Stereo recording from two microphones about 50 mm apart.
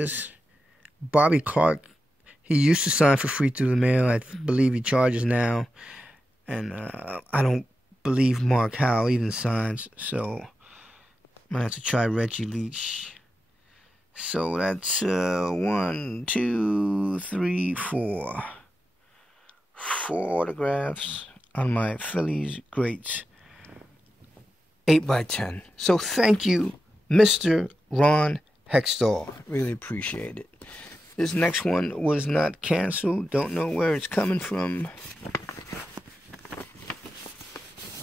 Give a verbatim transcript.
Bobby Clark, he used to sign for free through the mail. I believe he charges now. And uh, I don't believe Mark Howell even signs. So I'm going to have to try Reggie Leach. So that's uh, one, two, three, four. Four autographs on my Phillies greats. eight by ten. So thank you, Mister Ron Hextall. Really appreciate it. This next one was not canceled. Don't know where it's coming from.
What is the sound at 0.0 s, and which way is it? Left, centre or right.
Speech, right.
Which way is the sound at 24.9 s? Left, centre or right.
Centre.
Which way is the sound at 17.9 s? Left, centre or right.
Left.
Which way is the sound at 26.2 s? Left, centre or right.
Centre.